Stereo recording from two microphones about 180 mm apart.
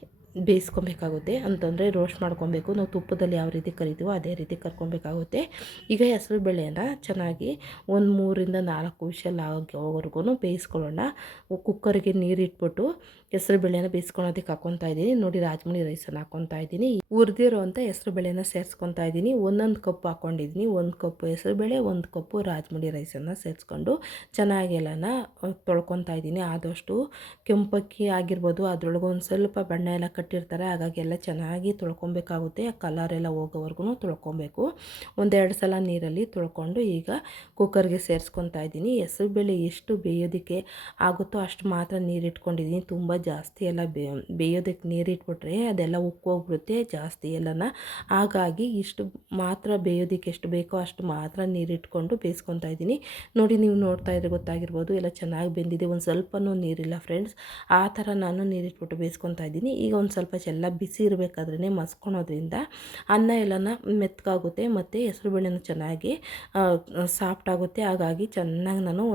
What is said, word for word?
ಬೇಯಿಸ್ಕೊಬೇಕಾಗುತ್ತೆ, ಅಂತಂದರೆ ರೋಸ್ಟ್ ಮಾಡ್ಕೊಬೇಕು. ನಾವು ತುಪ್ಪದಲ್ಲಿ ಯಾವ ರೀತಿ ಕರಿತೀವೋ ಅದೇ ರೀತಿ ಕರ್ಕೊಬೇಕಾಗುತ್ತೆ. ಈಗ ಹೆಸರು ಬೇಳೆಯನ್ನು ಚೆನ್ನಾಗಿ ಒಂದು ಮೂರಿಂದ ನಾಲ್ಕು ವಿಷಲ್ ಆಗೋವರೆಗೂ ಬೇಯಿಸ್ಕೊಳ್ಳೋಣ. ಕುಕ್ಕರ್ಗೆ ನೀರಿಟ್ಬಿಟ್ಟು ಹೆಸರು ಬೇಳೆನ ಬೇಯಿಸ್ಕೊಳೋದಕ್ಕೆ ಹಾಕ್ಕೊತಾ ಇದ್ದೀನಿ. ನೋಡಿ, ರಾಜ್ಮುನಿ ರೈಸನ್ನು ಹಾಕ್ಕೊತಾ ಇದ್ದೀನಿ. ಹುರಿದಿರೋ ಅಂಥ ಹೆಸರು ಬೇಳೆನ ಸೇರಿಸ್ಕೊತಾ ಇದ್ದೀನಿ. ಒಂದೊಂದು ಕಪ್ ಹಾಕ್ಕೊಂಡಿದ್ದೀನಿ. ಒಂದು ಕಪ್ ಹೆಸರು ಬೇಳೆ, ಒಂದು ಕಪ್ಪು ರಾಜ್ಮುನಿ ರೈಸನ್ನು ಸೇರಿಸ್ಕೊಂಡು ಚೆನ್ನಾಗಿ ಎಲ್ಲನ ತೊಳ್ಕೊತಾ ಇದ್ದೀನಿ. ಆದಷ್ಟು ಕೆಂಪಕ್ಕಿ ಆಗಿರ್ಬೋದು, ಅದರೊಳಗೆ ಒಂದು ಸ್ವಲ್ಪ ಬಣ್ಣ ಎಲ್ಲ ಕಟ್ಟಿರ್ತಾರೆ, ಹಾಗಾಗಿ ಎಲ್ಲ ಚೆನ್ನಾಗಿ ತೊಳ್ಕೊಬೇಕಾಗುತ್ತೆ. ಆ ಕಲರ್ ಎಲ್ಲ ಹೋಗೋವರೆಗೂ ತೊಳ್ಕೊಬೇಕು. ಒಂದೆರಡು ಸಲ ನೀರಲ್ಲಿ ತೊಳ್ಕೊಂಡು ಈಗ ಕುಕ್ಕರ್ಗೆ ಸೇರಿಸ್ಕೊತಾ ಇದ್ದೀನಿ. ಹೆಸರು ಬೇಳೆ ಎಷ್ಟು ಬೇಯೋದಕ್ಕೆ ಆಗುತ್ತೋ ಅಷ್ಟು ಮಾತ್ರ ನೀರಿಟ್ಕೊಂಡಿದ್ದೀನಿ. ತುಂಬ ಜಾಸ್ತಿ ಎಲ್ಲ ಬೇ ಬೇಯೋದಕ್ಕೆ ನೀರಿಟ್ಬಿಟ್ರೆ ಅದೆಲ್ಲ ಉಕ್ಕೋಗ್ಬಿಡುತ್ತೆ ಜಾಸ್ತಿ ಎಲ್ಲನ. ಹಾಗಾಗಿ ಇಷ್ಟು ಮಾತ್ರ ಬೇಯೋದಕ್ಕೆ ಎಷ್ಟು ಬೇಕೋ ಅಷ್ಟು ಮಾತ್ರ ನೀರಿಟ್ಕೊಂಡು ಬೇಯಿಸ್ಕೊತಾ ಇದ್ದೀನಿ. ನೋಡಿ, ನೀವು ನೋಡ್ತಾ ಇದ್ರೆ ಗೊತ್ತಾಗಿರ್ಬೋದು, ಎಲ್ಲ ಚೆನ್ನಾಗಿ ಬೆಂದಿದೆ. ಒಂದು ಸ್ವಲ್ಪನೂ ನೀರಿಲ್ಲ ಫ್ರೆಂಡ್ಸ್. ಆ ಥರ ನಾನು ನೀರಿಟ್ಬಿಟ್ಟು ಬೇಯಿಸ್ಕೊತಾ ಇದ್ದೀನಿ. ಈಗ ಒಂದು ಸ್ವಲ್ಪ ಎಲ್ಲ ಬಿಸಿ ಇರಬೇಕಾದ್ರೇ ಮಸ್ಕೊಳೋದ್ರಿಂದ ಅನ್ನ ಎಲ್ಲನ ಮೆತ್ತಗಾಗುತ್ತೆ ಮತ್ತು ಹೆಸರು ಬೇಳೆನೂ ಚೆನ್ನಾಗಿ ಸಾಫ್ಟ್ ಆಗುತ್ತೆ. ಹಾಗಾಗಿ ಚೆನ್ನಾಗಿ ನಾನು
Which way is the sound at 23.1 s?
40° right (ahead or behind).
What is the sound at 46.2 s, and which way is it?
A woman's voice, 35° right (ahead or behind).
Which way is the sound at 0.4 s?
30° right (ahead or behind).